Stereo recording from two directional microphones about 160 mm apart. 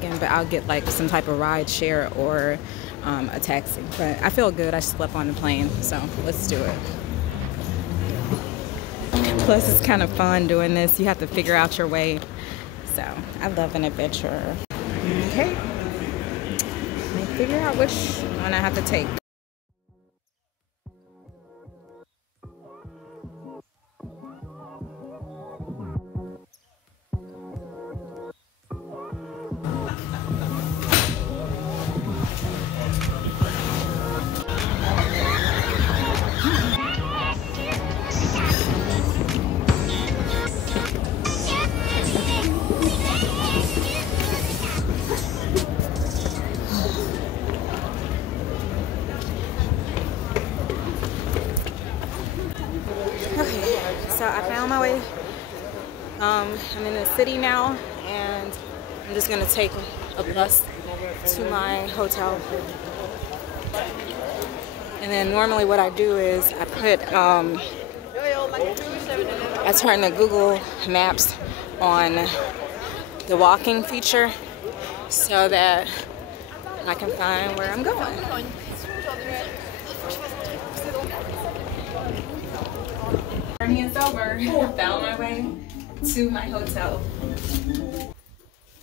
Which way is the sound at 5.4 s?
65° left (ahead or behind).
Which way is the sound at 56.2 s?
35° left (ahead or behind).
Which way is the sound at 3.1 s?
65° left (ahead or behind).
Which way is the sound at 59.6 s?
35° left (ahead or behind).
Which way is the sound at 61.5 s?
20° left (ahead or behind).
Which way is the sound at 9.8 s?
60° left (ahead or behind).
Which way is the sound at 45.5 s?
Centre (ahead or behind).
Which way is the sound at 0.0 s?
45° left (ahead or behind).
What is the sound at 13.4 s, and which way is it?
Speech, 55° left (ahead or behind).